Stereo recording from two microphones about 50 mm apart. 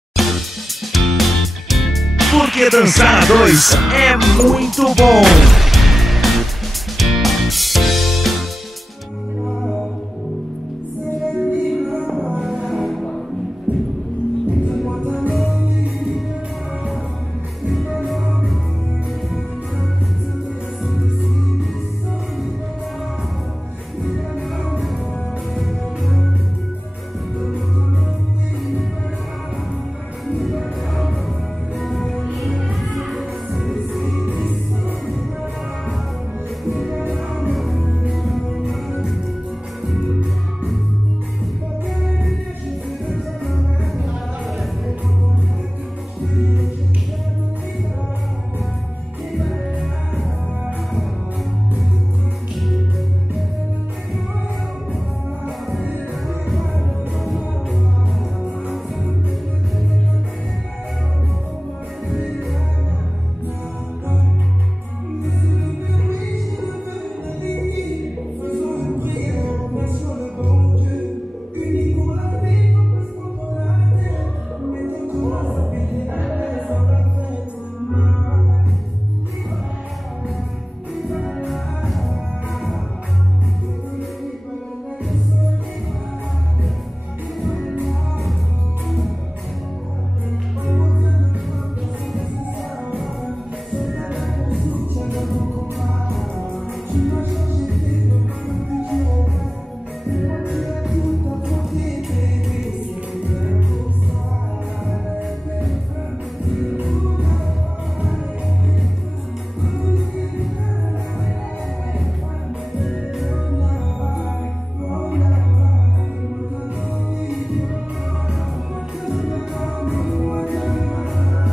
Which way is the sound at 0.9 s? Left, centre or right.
Centre.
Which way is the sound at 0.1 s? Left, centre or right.
Centre.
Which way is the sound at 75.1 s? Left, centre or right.
Centre.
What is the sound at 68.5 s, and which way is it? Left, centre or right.
Music, centre.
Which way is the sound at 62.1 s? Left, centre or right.
Centre.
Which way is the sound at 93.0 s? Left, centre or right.
Centre.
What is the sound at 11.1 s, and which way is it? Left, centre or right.
Music, centre.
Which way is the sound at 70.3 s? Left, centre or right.
Right.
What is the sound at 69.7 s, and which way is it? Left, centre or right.
Music, right.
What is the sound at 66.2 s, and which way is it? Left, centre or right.
Music, centre.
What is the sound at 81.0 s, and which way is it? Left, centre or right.
Music, centre.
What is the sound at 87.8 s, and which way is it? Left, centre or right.
Music, centre.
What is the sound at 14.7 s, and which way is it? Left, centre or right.
Music, centre.